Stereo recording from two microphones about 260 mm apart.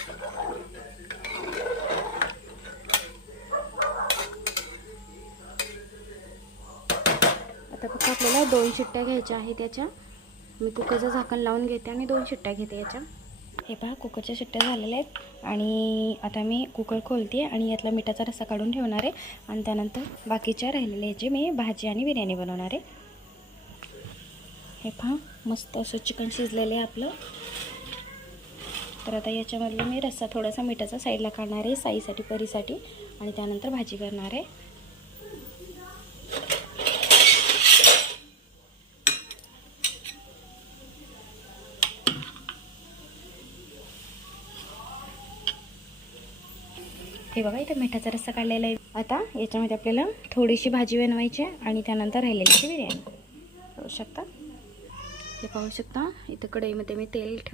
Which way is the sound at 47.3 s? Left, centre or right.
Centre.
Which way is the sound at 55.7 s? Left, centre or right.
Centre.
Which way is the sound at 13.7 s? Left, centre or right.
Centre.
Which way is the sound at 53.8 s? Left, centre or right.
Centre.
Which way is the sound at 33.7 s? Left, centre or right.
Centre.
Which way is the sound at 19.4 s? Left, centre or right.
Centre.